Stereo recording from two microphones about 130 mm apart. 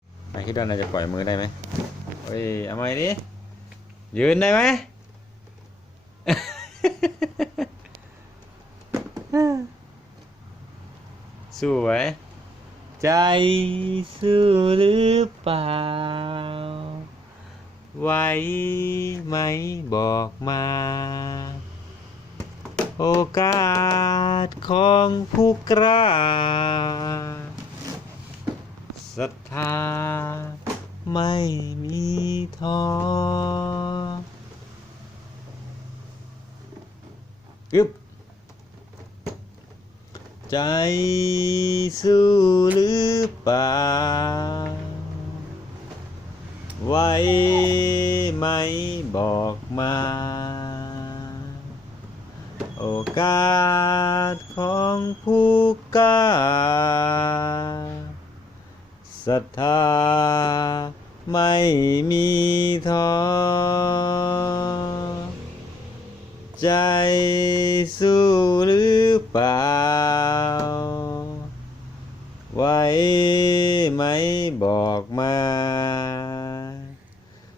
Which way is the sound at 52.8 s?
30° left (ahead or behind).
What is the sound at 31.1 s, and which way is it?
Speech, 35° left (ahead or behind).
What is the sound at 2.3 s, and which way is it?
Speech, 20° left (ahead or behind).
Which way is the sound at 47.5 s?
25° left (ahead or behind).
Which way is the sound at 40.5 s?
30° left (ahead or behind).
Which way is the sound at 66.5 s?
35° left (ahead or behind).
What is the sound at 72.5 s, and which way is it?
Mantra, 30° left (ahead or behind).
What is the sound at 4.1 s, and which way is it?
Speech, 5° left (ahead or behind).